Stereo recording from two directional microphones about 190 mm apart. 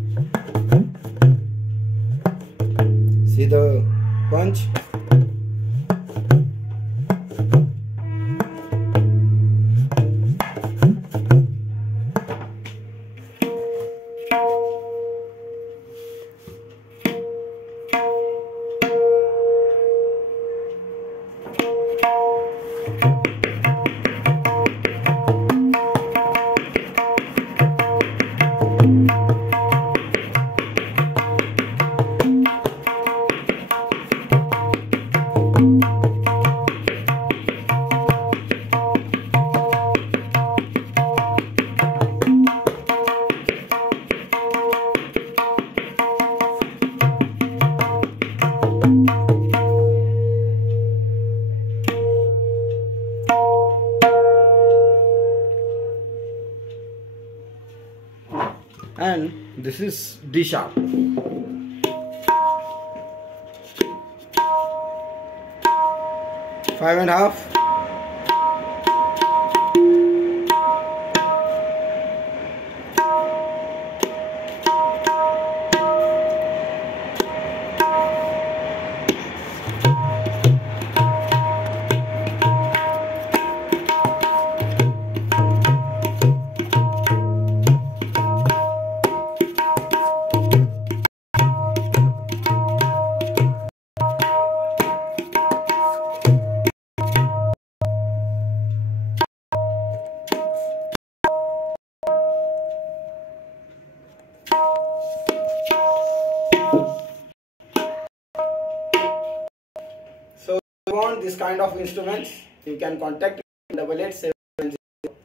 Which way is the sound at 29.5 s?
45° right (ahead or behind).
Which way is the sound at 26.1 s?
45° right (ahead or behind).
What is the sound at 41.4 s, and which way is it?
Music, 45° right (ahead or behind).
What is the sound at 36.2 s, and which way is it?
Music, 45° right (ahead or behind).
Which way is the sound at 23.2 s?
45° right (ahead or behind).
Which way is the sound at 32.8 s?
45° right (ahead or behind).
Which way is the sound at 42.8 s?
35° right (ahead or behind).